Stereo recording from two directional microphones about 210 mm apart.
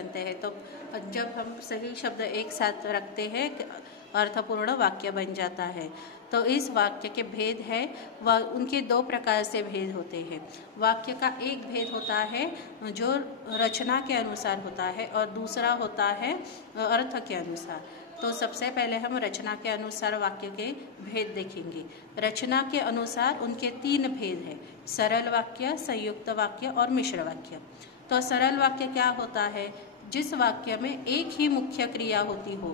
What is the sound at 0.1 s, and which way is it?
A woman's voice, 50° left (ahead or behind).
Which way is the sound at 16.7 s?
50° left (ahead or behind).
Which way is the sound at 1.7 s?
50° left (ahead or behind).